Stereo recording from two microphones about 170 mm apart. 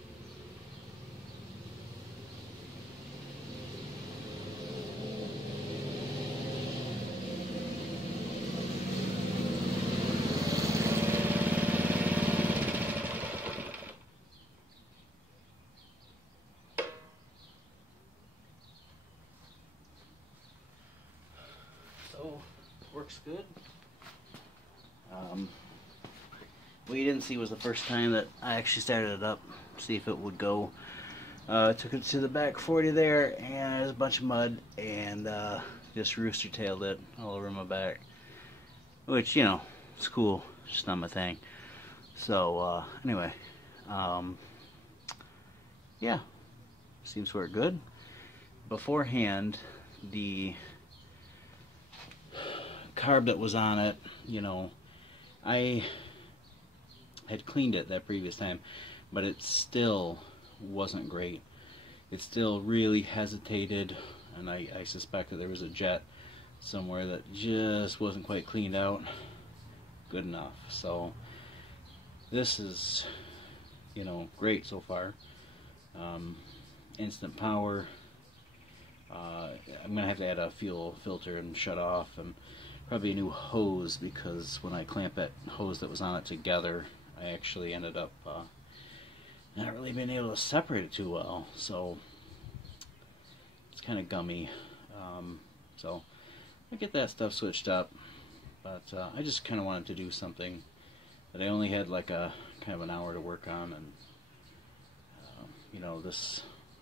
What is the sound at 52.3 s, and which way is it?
Speech, 30° left (ahead or behind).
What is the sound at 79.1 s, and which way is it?
Speech, 30° left (ahead or behind).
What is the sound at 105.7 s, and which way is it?
Speech, 25° left (ahead or behind).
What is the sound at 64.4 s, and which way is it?
Speech, 30° left (ahead or behind).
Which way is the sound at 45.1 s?
15° left (ahead or behind).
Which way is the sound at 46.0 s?
20° left (ahead or behind).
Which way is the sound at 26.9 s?
10° left (ahead or behind).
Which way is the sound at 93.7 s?
30° left (ahead or behind).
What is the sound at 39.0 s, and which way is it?
Speech, 15° left (ahead or behind).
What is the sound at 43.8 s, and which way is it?
Speech, 20° left (ahead or behind).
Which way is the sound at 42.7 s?
15° left (ahead or behind).